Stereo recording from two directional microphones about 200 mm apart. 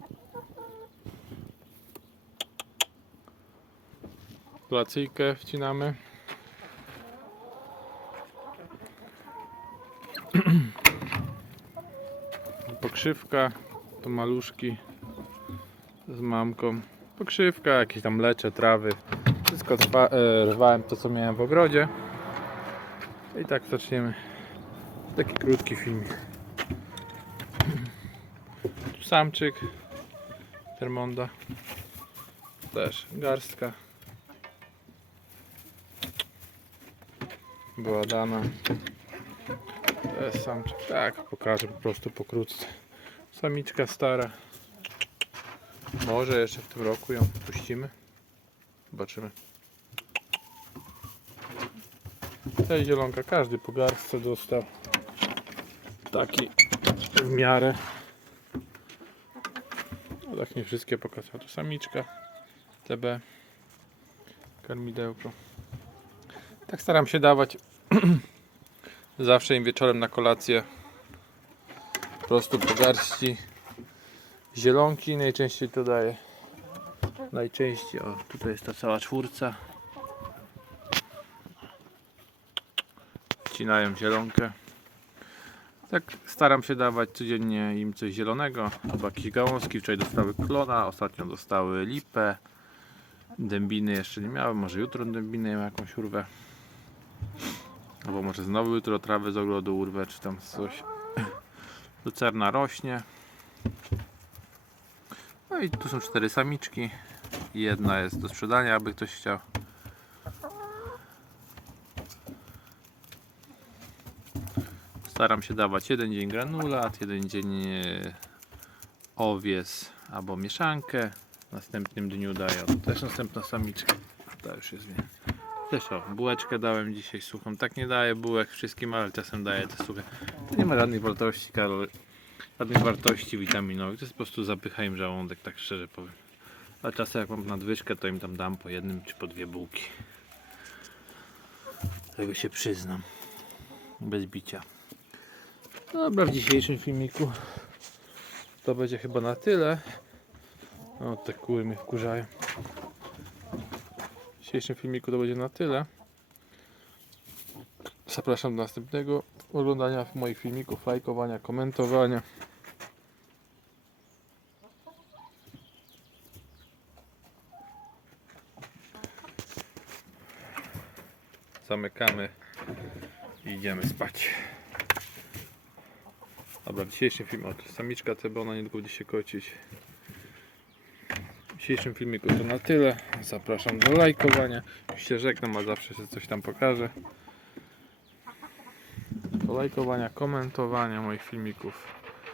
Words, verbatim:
Placyjkę wcinamy. Pokrzywka, to maluszki z mamką. Pokrzywka, jakieś tam lecze, trawy. Wszystko trwa, e, rwałem to, co miałem w ogrodzie. I tak zaczniemy. Taki krótki film. Tu samczyk Termonda. Też garstka. Była dana. To jest samczyk. Tak, pokażę po prostu pokrótce. Samiczka stara. Może jeszcze w tym roku ją puścimy. Zobaczymy. Ta zielonka każdy po garstce dostał. Taki w miarę. No tak nie wszystkie pokazał. To samiczka T B. Karmidełko. Tak staram się dawać zawsze im wieczorem na kolację po prostu po garści zielonki. Najczęściej to daję. Najczęściej, o tutaj jest ta cała czwórca. Wcinają zielonkę. Tak staram się dawać codziennie im coś zielonego, albo jakieś gałązki. Wczoraj dostały klona, ostatnio dostały lipę. Dębiny jeszcze nie miałem, może jutro dębiny jakąś urwę. Albo może znowu jutro trawę z ogrodu urwę, czy tam coś. Lucerna rośnie. No i tu są cztery samiczki. Jedna jest do sprzedania, aby ktoś chciał. Staram się dawać jeden dzień granulat, jeden dzień owies albo mieszankę. W następnym dniu daję. To też następna samiczka. To już jest, nie. Też o, bułeczkę dałem dzisiaj suchą. Tak nie daję bułek wszystkim, ale czasem daję te suche. To nie ma żadnych wartości kalorii, żadnych wartości witaminowych. To jest po prostu zapycha im żołądek, tak szczerze powiem. A czasem jak mam nadwyżkę, to im tam dam po jednym czy po dwie bułki. Tego się przyznam. Bez bicia. Dobra, w dzisiejszym filmiku to będzie chyba na tyle. O, te kury mnie wkurzają. W dzisiejszym filmiku to będzie na tyle. Zapraszam do następnego oglądania moich filmików, lajkowania, komentowania. Zamykamy i idziemy spać. Dobra, w dzisiejszym filmiku, o, to samiczka T B, ona niedługo będzie się kocić. W dzisiejszym filmiku to na tyle. Zapraszam do lajkowania. Już się żegnam, a zawsze się coś tam pokażę. Do lajkowania, komentowania moich filmików.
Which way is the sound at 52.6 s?
Centre (ahead or behind).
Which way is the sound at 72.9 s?
45° left (ahead or behind).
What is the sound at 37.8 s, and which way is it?
Speech, 15° left (ahead or behind).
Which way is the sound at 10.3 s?
25° left (ahead or behind).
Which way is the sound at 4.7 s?
5° right (ahead or behind).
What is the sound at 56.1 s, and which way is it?
Speech, 25° left (ahead or behind).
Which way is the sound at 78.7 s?
Centre (ahead or behind).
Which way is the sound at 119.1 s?
Centre (ahead or behind).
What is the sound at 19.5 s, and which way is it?
Door, 15° left (ahead or behind).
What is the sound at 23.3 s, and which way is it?
Speech, 10° left (ahead or behind).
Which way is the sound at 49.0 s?
5° left (ahead or behind).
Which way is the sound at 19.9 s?
20° left (ahead or behind).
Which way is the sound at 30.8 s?
5° left (ahead or behind).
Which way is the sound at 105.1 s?
5° right (ahead or behind).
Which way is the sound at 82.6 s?
5° left (ahead or behind).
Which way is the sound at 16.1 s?
5° left (ahead or behind).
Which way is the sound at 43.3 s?
10° left (ahead or behind).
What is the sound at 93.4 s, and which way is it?
Speech, centre (ahead or behind).